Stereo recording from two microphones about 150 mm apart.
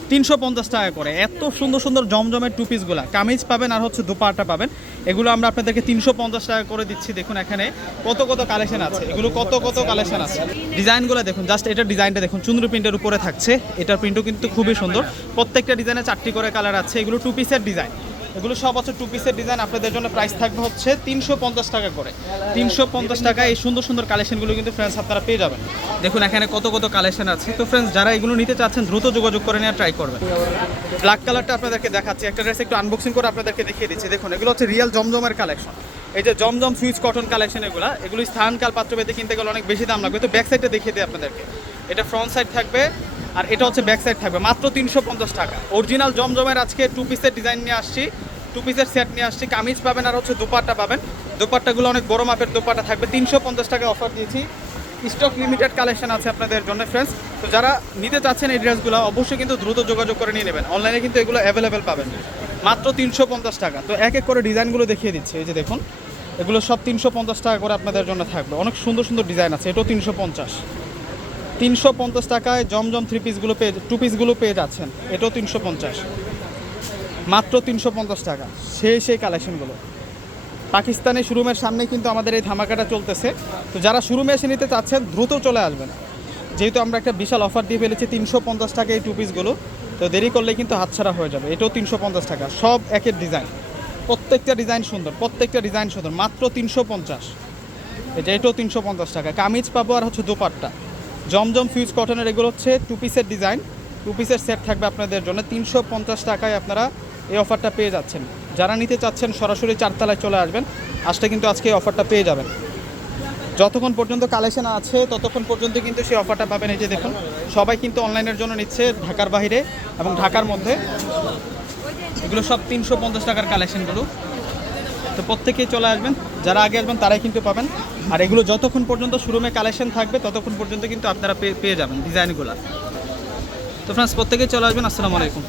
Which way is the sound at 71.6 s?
10° right (ahead or behind).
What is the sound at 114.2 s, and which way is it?
Speech, 20° right (ahead or behind).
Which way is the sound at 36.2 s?
10° right (ahead or behind).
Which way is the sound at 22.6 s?
Centre (ahead or behind).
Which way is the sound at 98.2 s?
5° right (ahead or behind).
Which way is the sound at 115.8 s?
20° right (ahead or behind).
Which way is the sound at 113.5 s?
10° right (ahead or behind).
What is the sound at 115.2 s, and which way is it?
Speech, 40° right (ahead or behind).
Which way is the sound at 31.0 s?
5° right (ahead or behind).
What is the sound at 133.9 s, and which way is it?
Speech, centre (ahead or behind).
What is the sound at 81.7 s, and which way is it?
Speech, 25° right (ahead or behind).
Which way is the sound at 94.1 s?
15° left (ahead or behind).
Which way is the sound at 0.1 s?
Centre (ahead or behind).